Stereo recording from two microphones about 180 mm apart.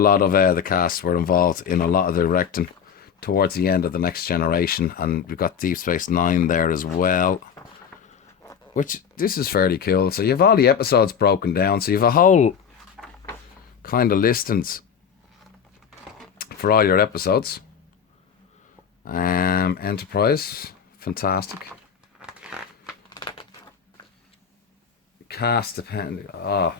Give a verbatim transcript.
A lot of uh, the cast were involved in a lot of the directing towards the end of The Next Generation, and we've got Deep Space Nine there as well, which this is fairly cool. So you have all the episodes broken down, so you have a whole kind of listings for all your episodes. Um, Enterprise, fantastic. Cast depending, oh,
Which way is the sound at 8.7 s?
45° left (ahead or behind).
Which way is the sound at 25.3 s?
60° left (ahead or behind).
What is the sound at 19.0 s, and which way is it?
Speech, 50° left (ahead or behind).